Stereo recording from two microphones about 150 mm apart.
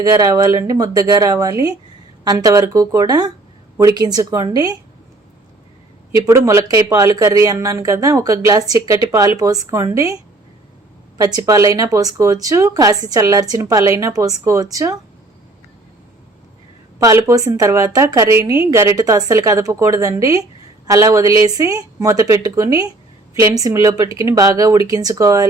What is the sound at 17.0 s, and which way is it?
Speech, 20° right (ahead or behind).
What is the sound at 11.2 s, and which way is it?
Speech, 25° right (ahead or behind).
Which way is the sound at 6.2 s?
20° right (ahead or behind).